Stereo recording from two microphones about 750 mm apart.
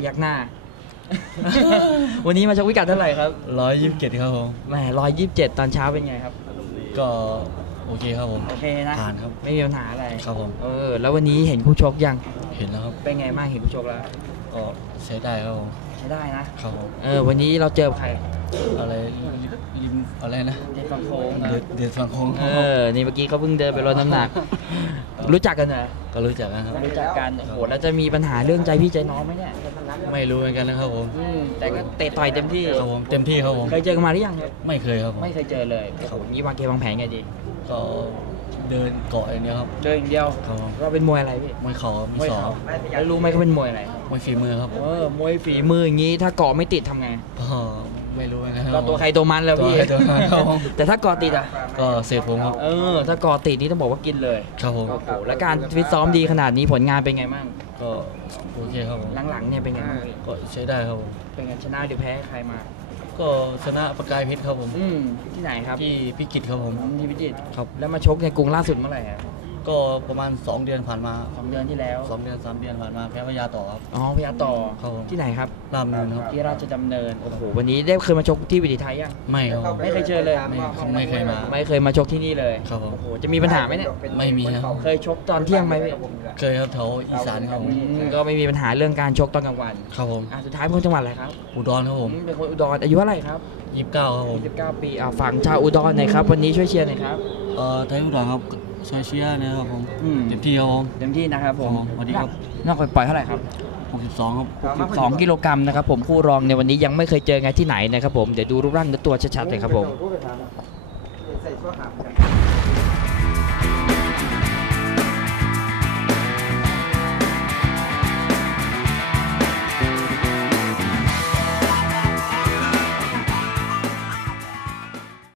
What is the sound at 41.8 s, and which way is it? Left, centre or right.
A man's voice, left.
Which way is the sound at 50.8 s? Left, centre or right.
Left.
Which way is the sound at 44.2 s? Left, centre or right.
Left.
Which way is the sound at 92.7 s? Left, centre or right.
Left.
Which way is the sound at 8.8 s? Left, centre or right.
Left.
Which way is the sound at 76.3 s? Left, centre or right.
Left.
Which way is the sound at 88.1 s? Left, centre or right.
Left.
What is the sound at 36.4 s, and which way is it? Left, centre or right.
Speech, left.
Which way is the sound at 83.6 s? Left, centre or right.
Left.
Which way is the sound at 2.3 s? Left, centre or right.
Left.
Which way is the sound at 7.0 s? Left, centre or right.
Left.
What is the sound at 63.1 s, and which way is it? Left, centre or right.
Speech, left.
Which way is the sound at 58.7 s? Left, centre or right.
Left.